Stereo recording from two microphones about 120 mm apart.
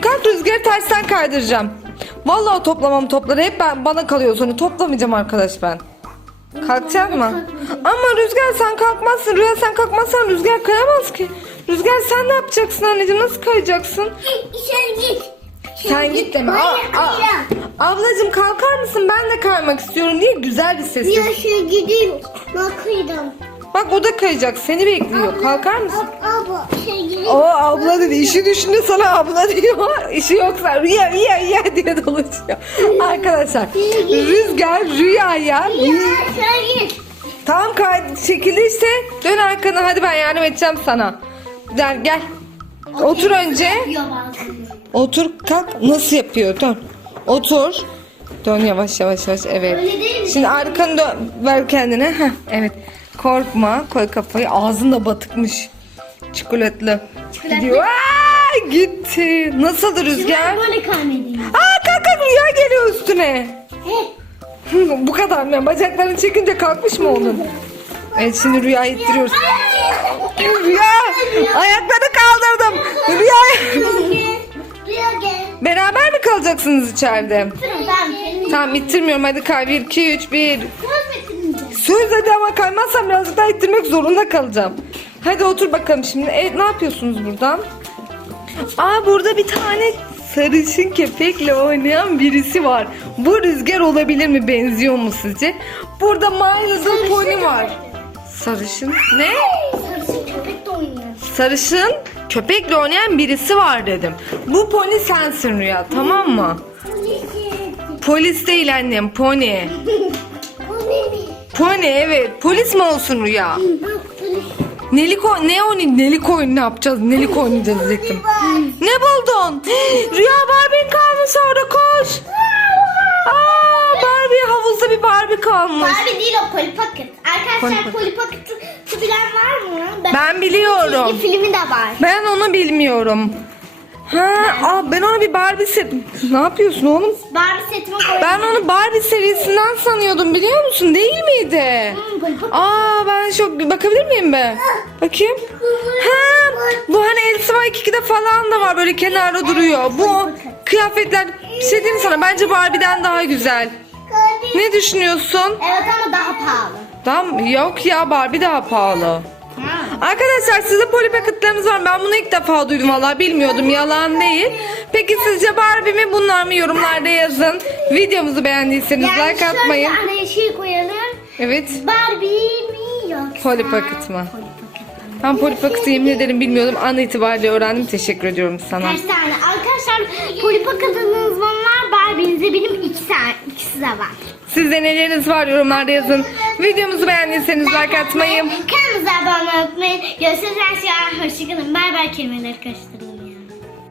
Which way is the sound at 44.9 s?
90° right.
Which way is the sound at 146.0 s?
5° right (ahead or behind).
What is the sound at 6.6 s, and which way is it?
A woman's voice, 5° left (ahead or behind).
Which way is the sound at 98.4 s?
5° left (ahead or behind).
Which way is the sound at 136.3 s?
Centre (ahead or behind).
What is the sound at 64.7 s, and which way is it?
A woman's voice, 10° left (ahead or behind).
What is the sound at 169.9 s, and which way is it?
A child's voice, 30° right (ahead or behind).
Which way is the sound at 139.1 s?
25° right (ahead or behind).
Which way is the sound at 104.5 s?
35° left (ahead or behind).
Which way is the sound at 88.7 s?
5° right (ahead or behind).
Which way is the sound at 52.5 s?
5° right (ahead or behind).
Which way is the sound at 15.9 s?
25° left (ahead or behind).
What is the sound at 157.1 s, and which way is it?
A woman's voice, centre (ahead or behind).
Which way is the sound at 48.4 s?
55° right (ahead or behind).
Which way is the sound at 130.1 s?
15° right (ahead or behind).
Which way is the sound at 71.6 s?
20° right (ahead or behind).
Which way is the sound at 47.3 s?
55° right (ahead or behind).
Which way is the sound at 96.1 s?
25° left (ahead or behind).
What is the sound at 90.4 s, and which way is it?
Speech, centre (ahead or behind).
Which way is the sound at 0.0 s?
Centre (ahead or behind).